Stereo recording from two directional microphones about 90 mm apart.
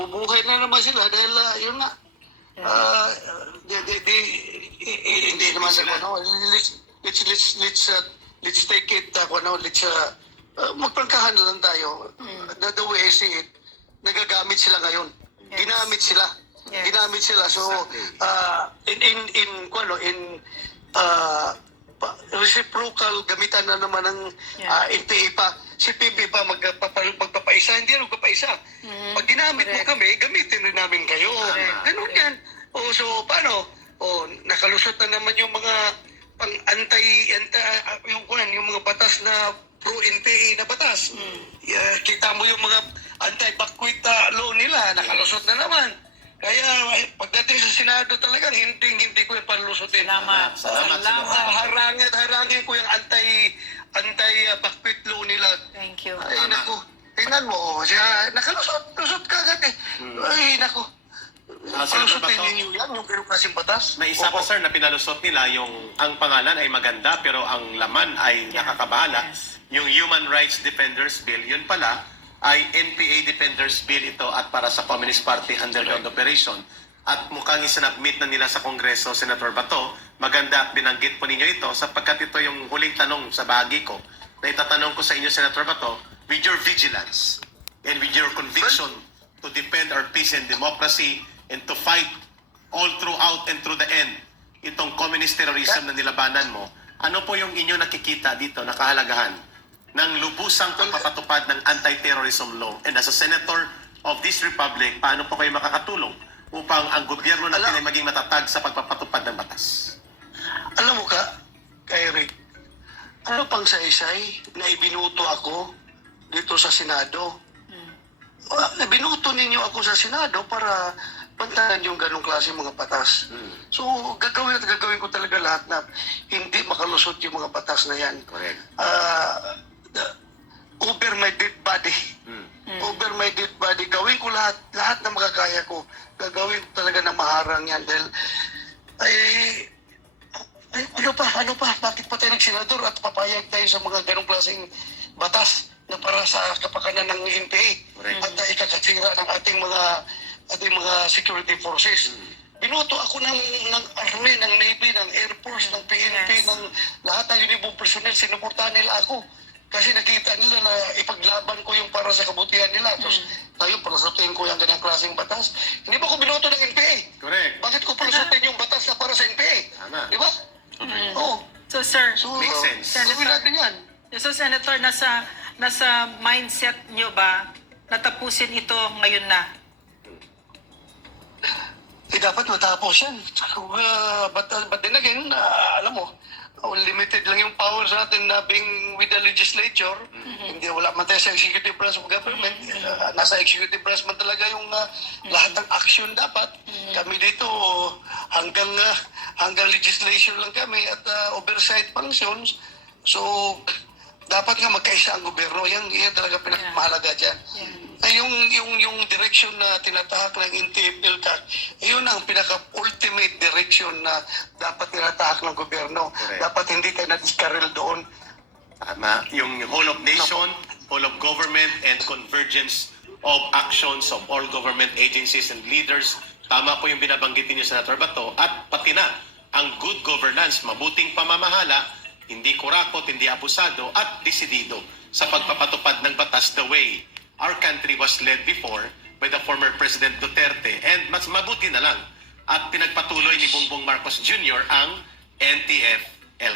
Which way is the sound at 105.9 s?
45° left (ahead or behind).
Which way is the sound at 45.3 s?
90° left.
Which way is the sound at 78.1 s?
15° left (ahead or behind).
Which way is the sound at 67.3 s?
90° left.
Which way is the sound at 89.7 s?
30° left (ahead or behind).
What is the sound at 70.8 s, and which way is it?
A man's voice, 35° left (ahead or behind).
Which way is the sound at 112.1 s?
25° left (ahead or behind).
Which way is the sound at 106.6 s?
25° left (ahead or behind).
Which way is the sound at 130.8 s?
25° left (ahead or behind).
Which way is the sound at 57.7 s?
20° left (ahead or behind).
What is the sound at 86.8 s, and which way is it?
Speech, 30° left (ahead or behind).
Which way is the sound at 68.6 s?
25° left (ahead or behind).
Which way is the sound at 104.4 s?
10° left (ahead or behind).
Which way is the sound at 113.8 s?
35° left (ahead or behind).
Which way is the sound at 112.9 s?
20° left (ahead or behind).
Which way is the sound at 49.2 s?
90° left.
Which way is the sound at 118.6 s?
30° left (ahead or behind).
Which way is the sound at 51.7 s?
30° left (ahead or behind).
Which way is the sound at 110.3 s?
25° left (ahead or behind).